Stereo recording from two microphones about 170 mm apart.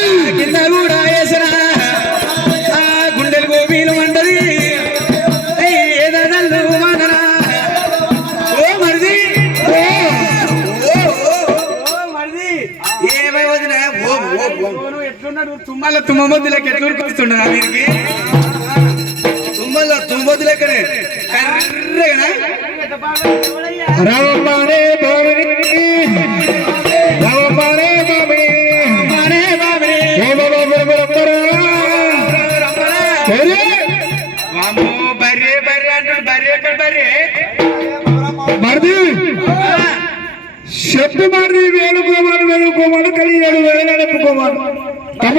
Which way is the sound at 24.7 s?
25° left (ahead or behind).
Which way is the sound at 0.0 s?
65° left (ahead or behind).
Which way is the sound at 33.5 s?
25° left (ahead or behind).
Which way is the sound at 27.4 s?
25° left (ahead or behind).